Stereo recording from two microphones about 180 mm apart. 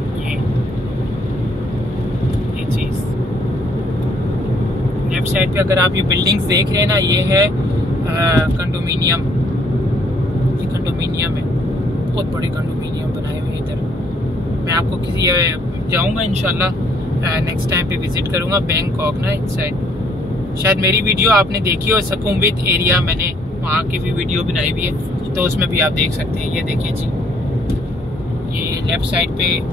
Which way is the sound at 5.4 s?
15° right (ahead or behind).